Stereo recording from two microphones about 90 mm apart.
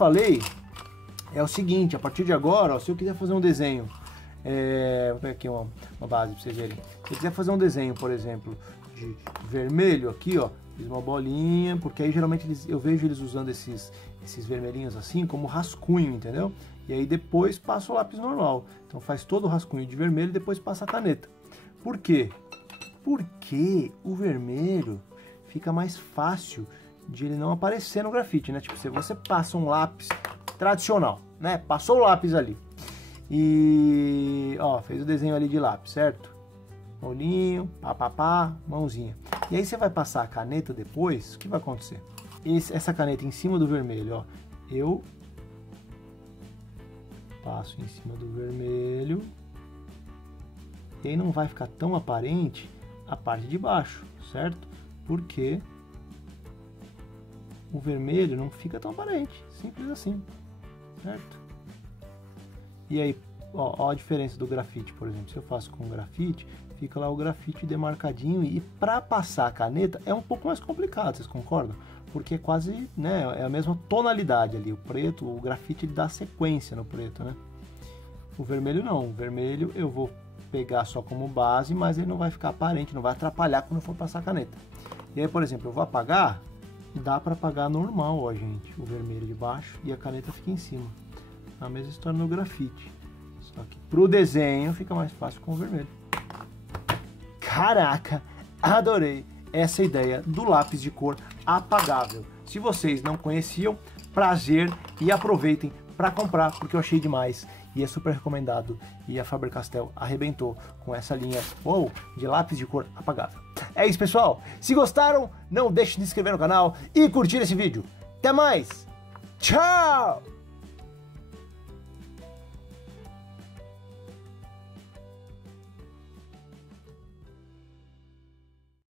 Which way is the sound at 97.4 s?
40° left (ahead or behind).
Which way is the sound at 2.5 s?
70° left (ahead or behind).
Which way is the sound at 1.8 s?
60° left (ahead or behind).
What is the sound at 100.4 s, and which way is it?
Speech, 40° left (ahead or behind).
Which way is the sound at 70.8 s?
45° left (ahead or behind).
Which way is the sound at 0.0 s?
35° left (ahead or behind).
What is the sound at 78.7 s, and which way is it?
Speech, 55° left (ahead or behind).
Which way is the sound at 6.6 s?
45° left (ahead or behind).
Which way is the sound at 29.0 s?
30° left (ahead or behind).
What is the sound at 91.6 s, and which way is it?
Speech, 35° left (ahead or behind).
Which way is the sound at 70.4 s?
60° left (ahead or behind).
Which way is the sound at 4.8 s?
55° left (ahead or behind).